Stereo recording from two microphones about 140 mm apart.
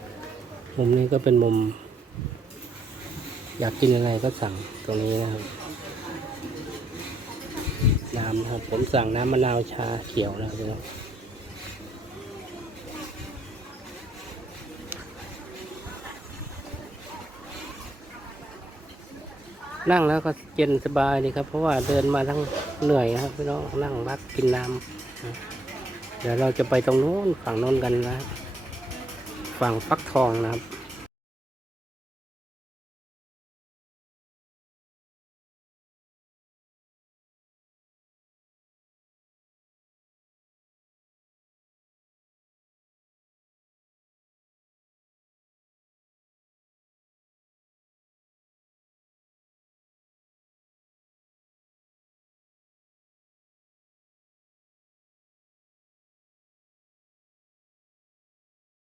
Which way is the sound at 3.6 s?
30° right (ahead or behind).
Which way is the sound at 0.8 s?
60° right (ahead or behind).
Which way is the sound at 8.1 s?
45° right (ahead or behind).